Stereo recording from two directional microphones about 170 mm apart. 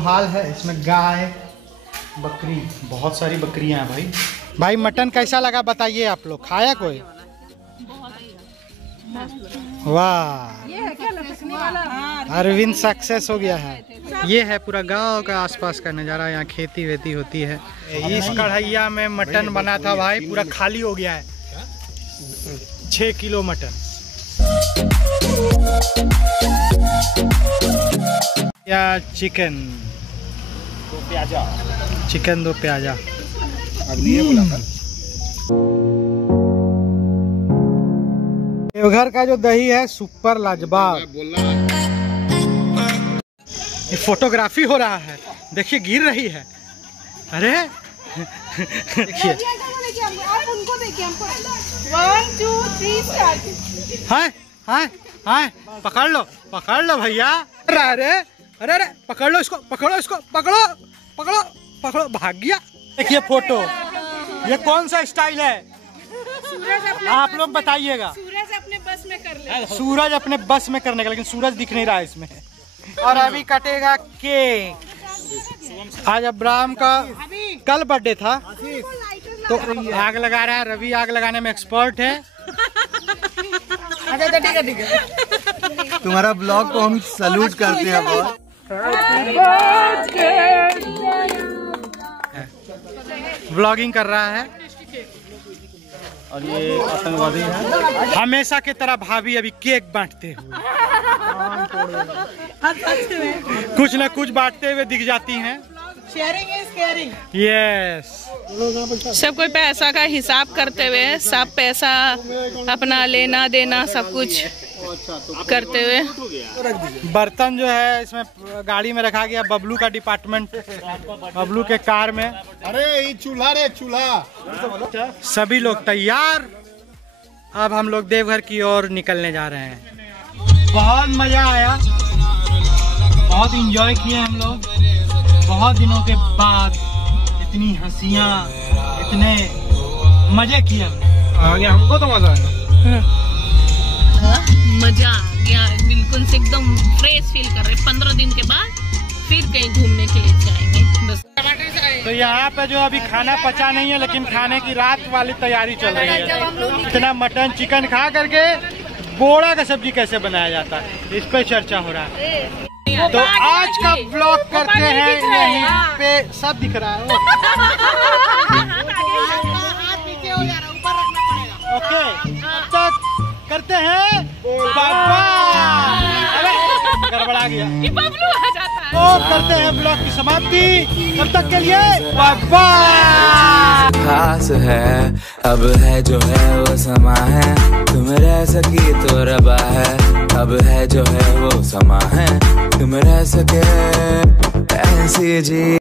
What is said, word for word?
हाल है इसमें गाय बकरी, बहुत सारी बकरियां हैं भाई। भाई मटन कैसा लगा बताइए आप लोग, खाया कोई? वाह, अरविंद सक्सेस हो गया है। ये है पूरा गांव का आसपास का नज़ारा, यहाँ खेती वेती होती है। इस कढ़ैया में मटन बना था भाई, पूरा खाली हो गया है, छः किलो मटन। या चिकन दो प्याजा, चिकन दो प्याजा। देवघर का जो दही है सुपर लाजवाब। ये फोटोग्राफी हो रहा है, देखिए गिर रही है। अरे देखिए, हाय हाय हाय, पकड़ लो पकड़ लो भैया। अरे अरे अरे पकड़ लो इसको, पकड़ो इसको, पकड़ो पकड़ो पकड़ो, भाग गया। देखिए फोटो, ये कौन सा स्टाइल है आप लोग बताइएगा। सूरज अपने बस में कर ले, सूरज अपने बस में करने का, लेकिन सूरज दिख नहीं रहा है इसमें। और अभी कटेगा केक। आज अब्राहम का कल बर्थडे था तो आग लगा रहा है। रवि आग लगाने में एक्सपर्ट है। अच्छा ठीक है ठीक है, तुम्हारा ब्लॉग को हम सैल्यूट करते हैं बहुत। व्लॉगिंग कर रहा है और ये आतंकवादी है। हमेशा की तरह भाभी अभी केक बांटते हुए, कुछ न कुछ बांटते हुए दिख जाती हैं। Sharing is caring. यस, सब कोई पैसा का हिसाब करते हुए, सब पैसा अपना लेना देना सब कुछ करते हुए। बर्तन जो है इसमें गाड़ी में रखा गया, बबलू का डिपार्टमेंट, बबलू के कार में। अरे ये चूल्हा रे चूल्हा। सभी लोग तैयार, अब हम लोग देवघर की ओर निकलने जा रहे हैं। बहुत मजा आया, बहुत इंजॉय किए हम लोग। बहुत दिनों के बाद इतनी हंसियां, इतने मजे किए हमने। हमको तो मजा आया, मजा आ गया बिल्कुल से, एकदम फ्रेश फील कर रहे। पंद्रह दिन के बाद फिर कहीं घूमने के लिए जाएंगे बस। तो यहाँ पे जो अभी खाना पचा नहीं है, लेकिन खाने की रात वाली तैयारी चल रही है। इतना मटन चिकन खा करके बोड़ा का सब्जी कैसे बनाया जाता है, इस पे चर्चा हो रहा है। तो आज का ब्लॉग करते हैं यहीं पे। सब दिख रहा है, ओके तक करते हैं। बाबा गड़बड़ा गया, बबलू आ जाता है। तो करते हैं ब्लॉग की समाप्ति, तब तक के लिए बाबा। खास है अब है जो है वो समा है, तुम रह सकी तो रबा है। अब है जो है वो समा है, तुम रह सके ऐसी जी।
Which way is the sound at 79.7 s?
Centre (ahead or behind).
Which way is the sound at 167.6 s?
30° left (ahead or behind).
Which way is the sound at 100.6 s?
70° left (ahead or behind).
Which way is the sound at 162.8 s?
10° left (ahead or behind).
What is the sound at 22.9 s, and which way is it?
Speech, 25° left (ahead or behind).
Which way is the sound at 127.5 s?
5° left (ahead or behind).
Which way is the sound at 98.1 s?
Centre (ahead or behind).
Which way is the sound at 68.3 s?
75° left (ahead or behind).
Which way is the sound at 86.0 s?
5° left (ahead or behind).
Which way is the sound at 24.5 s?
Centre (ahead or behind).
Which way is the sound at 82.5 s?
75° left (ahead or behind).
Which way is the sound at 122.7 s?
50° right (ahead or behind).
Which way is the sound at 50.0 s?
40° right (ahead or behind).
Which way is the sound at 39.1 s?
5° left (ahead or behind).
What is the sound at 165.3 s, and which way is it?
Music, 5° left (ahead or behind).